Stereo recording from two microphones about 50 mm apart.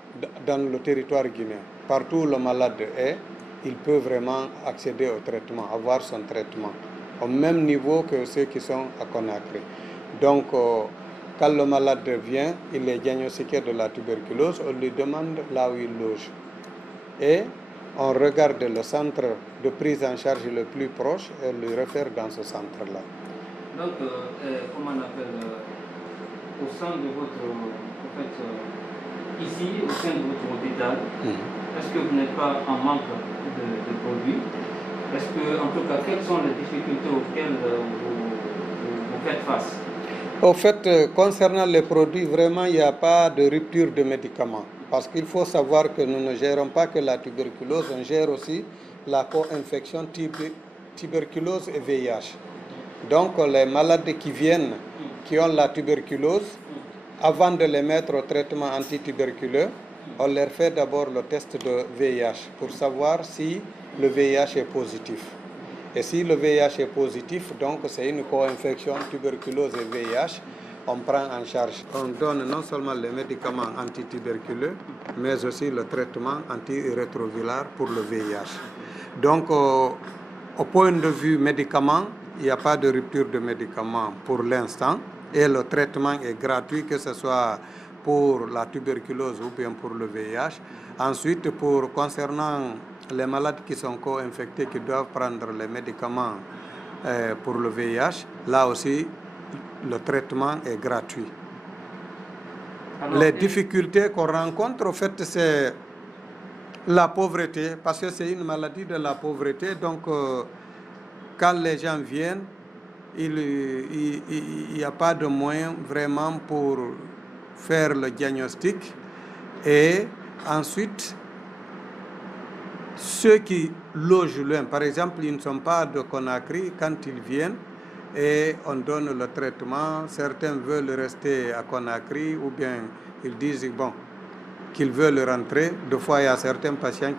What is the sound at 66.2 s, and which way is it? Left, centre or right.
Speech, centre.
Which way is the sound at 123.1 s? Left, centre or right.
Centre.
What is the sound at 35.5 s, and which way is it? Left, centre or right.
Speech, centre.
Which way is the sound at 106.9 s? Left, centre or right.
Centre.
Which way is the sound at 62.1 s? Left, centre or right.
Centre.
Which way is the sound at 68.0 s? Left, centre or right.
Left.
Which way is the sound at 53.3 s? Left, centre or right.
Centre.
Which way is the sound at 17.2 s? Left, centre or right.
Centre.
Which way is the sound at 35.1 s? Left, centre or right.
Centre.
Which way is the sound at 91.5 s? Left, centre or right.
Centre.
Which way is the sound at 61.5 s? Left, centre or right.
Centre.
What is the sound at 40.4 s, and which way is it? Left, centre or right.
A man's voice, centre.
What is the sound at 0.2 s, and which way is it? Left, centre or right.
A man's voice, centre.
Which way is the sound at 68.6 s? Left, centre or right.
Centre.